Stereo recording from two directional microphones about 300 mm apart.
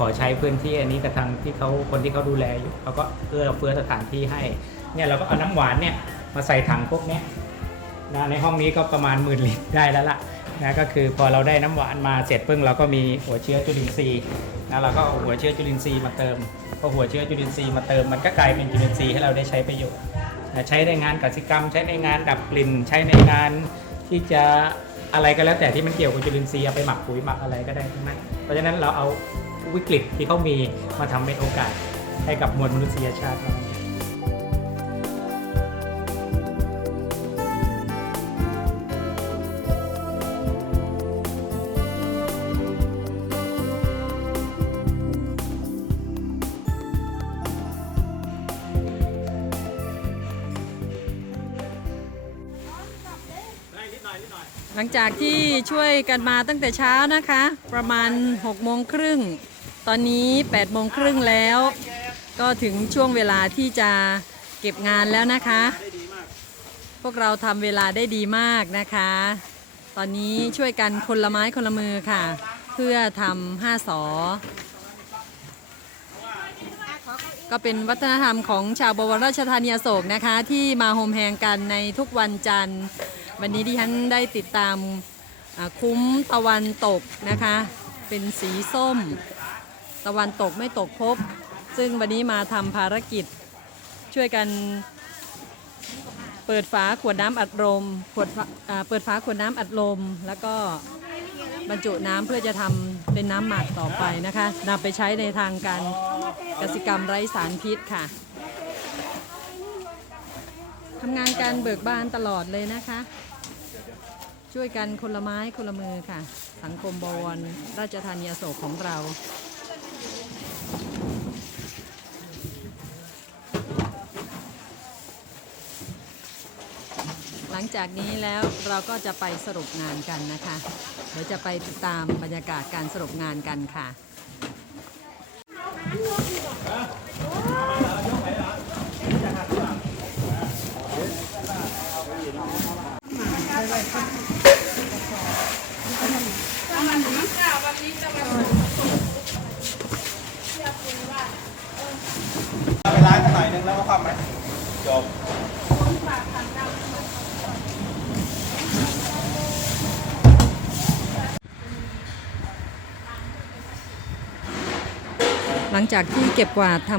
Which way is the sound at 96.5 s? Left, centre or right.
Left.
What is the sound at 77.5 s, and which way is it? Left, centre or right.
Speech, centre.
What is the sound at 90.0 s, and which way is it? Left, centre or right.
Speech, centre.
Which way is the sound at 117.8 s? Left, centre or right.
Centre.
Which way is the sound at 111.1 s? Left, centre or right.
Centre.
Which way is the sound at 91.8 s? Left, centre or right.
Centre.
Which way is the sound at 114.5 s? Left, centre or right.
Centre.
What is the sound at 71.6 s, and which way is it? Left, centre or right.
Speech, centre.